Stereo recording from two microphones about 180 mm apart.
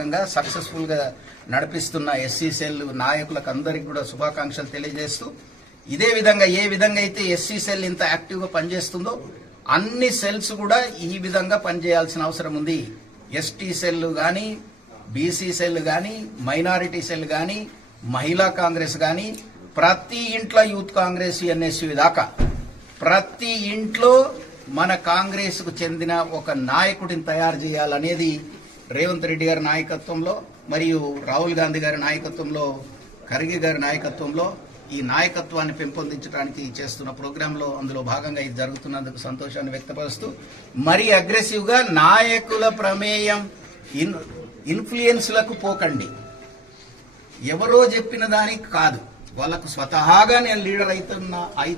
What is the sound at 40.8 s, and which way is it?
A man's voice, 15° left (ahead or behind).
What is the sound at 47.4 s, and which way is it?
A man's voice, 50° right (ahead or behind).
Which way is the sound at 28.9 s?
30° left (ahead or behind).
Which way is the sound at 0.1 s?
5° left (ahead or behind).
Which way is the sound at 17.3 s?
Centre (ahead or behind).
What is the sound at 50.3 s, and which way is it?
A man's voice, 60° right (ahead or behind).